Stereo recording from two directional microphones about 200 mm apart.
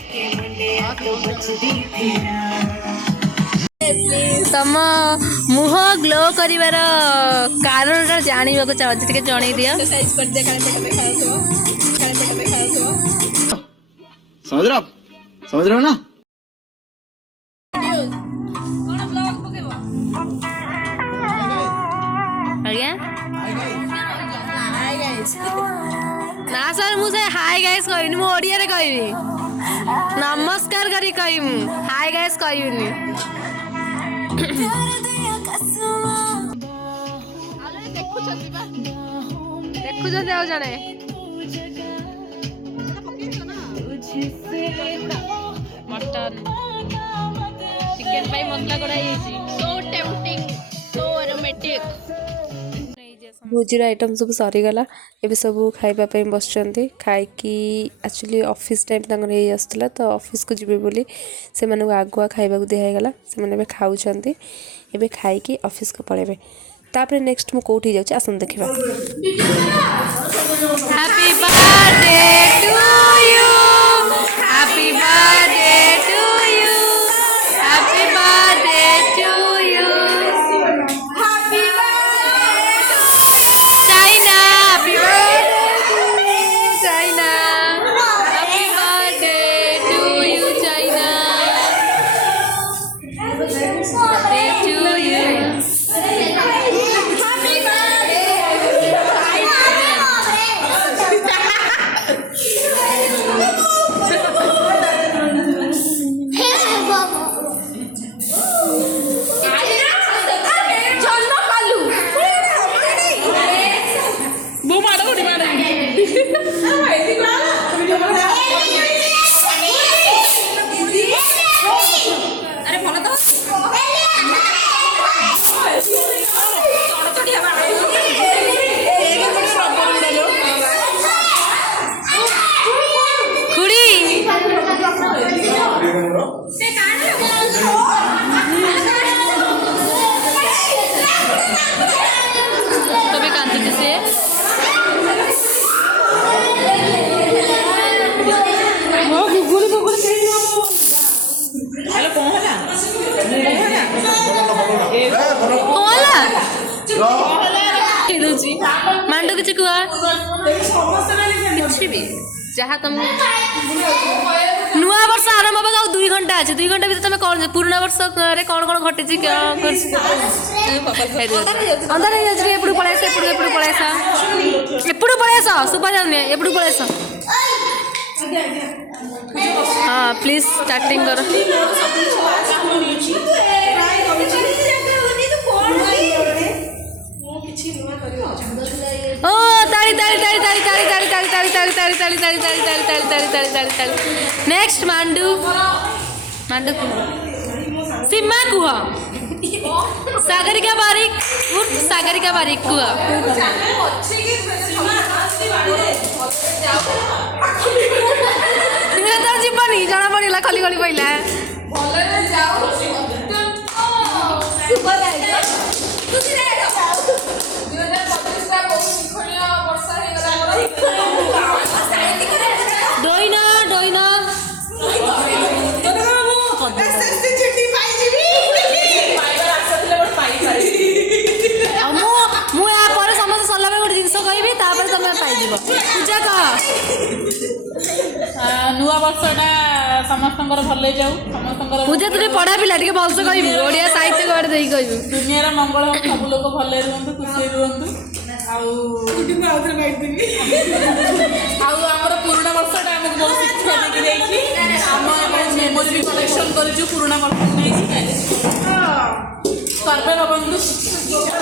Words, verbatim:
तम मुह ग्लो करिवार कारण जानवा चाहूँ जन दिया समझ रहा समझ रहे हो ना। ना सर मुझे हाय गाइस कहनी मु ओडिया रे कहबी नमस्कार करी कहमु हाय गाइस कहनी देखु जते आ जाने मटन चिकन पाई मसला करा येछि सो टेम्पटिंग सो एरोमेटिक भोजीर आइटम सब सरीगला ए सब खाइबा बसचंती खाइकी एक्चुअली ऑफिस टाइम तंगर हे आसला तो ऑफिस को जिबे बोली से माने आगुआ खाइबा को दिया गला से माने खाउचंती एबे खाइकी ऑफिस को पळेबे तापर नेक्स्ट मु कोठी जाउची आसन देखिबा। Happy birthday to you happy birthday to you happy birthday to you happy birthday China happy birthday China happy birthday to you China to you मांडो किसी कुआ किसी भी जहाँ तुम नुआ वर्ष आरंभ होगा दुई घंटा अच्छे दुई घंटा भीतर तुम कौन पुराना वर्ष रे कौन कौन घटी क्या अंदर नहीं जाए एपड़ू पळेसा एपड़ू एपड़ू पळेसा एपड़ू पळेसा सुपर जाने एपड़ू पळेसा हाँ प्लीज स्टार्टिंग करो ओ ताली ताली ताली ताली ताली ताली ताली ताली ताली ताली ताली ताली ताली ताली ताली ताली ताली ताली नेक्स्ट मांडू मांडू सीमा कुहा सागरिका बारिक उठ सागरिका बारिक कुहा तुम्हें तो जीवनी जाना पड़ेगा खाली खाली पहला डोइना डोइना समस्त सरला गोटे जिन कहि तुम पाइज पूजा कह नुआ वर्षटा समस्त भल जाऊ समस्त पूजा तुझे पढ़ा पिला टे भलसे कहबू ओडिया साहित्य कड़े दे कहबू दुनिया मंगल हो सब लोग भल रुहतु खुशी रुहतु आमर पुराणा वर्षटा आमको बहुत शिक्षा देखी मेमोरी भी कलेक्शन कर पुराणा वर्ष नहीं सर्वे बंधु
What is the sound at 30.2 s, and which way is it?
A woman's voice, 10° left (ahead or behind).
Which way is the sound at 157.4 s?
40° left (ahead or behind).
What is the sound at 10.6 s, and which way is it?
Music, 35° right (ahead or behind).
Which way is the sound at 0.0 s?
35° right (ahead or behind).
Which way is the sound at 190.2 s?
Centre (ahead or behind).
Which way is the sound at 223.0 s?
35° right (ahead or behind).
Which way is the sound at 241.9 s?
5° right (ahead or behind).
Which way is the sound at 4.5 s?
15° left (ahead or behind).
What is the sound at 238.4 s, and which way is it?
Speech, 25° left (ahead or behind).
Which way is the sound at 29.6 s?
Centre (ahead or behind).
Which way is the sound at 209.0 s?
5° right (ahead or behind).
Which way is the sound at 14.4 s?
Centre (ahead or behind).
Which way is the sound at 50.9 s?
15° right (ahead or behind).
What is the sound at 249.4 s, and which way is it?
Speech, 60° left (ahead or behind).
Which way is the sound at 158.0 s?
25° left (ahead or behind).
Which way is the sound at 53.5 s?
50° right (ahead or behind).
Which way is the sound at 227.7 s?
60° left (ahead or behind).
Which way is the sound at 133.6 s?
Centre (ahead or behind).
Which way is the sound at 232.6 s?
15° right (ahead or behind).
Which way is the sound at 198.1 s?
5° right (ahead or behind).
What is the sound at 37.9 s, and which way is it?
Music, 35° right (ahead or behind).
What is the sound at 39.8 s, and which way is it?
Speech, centre (ahead or behind).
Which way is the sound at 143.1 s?
Centre (ahead or behind).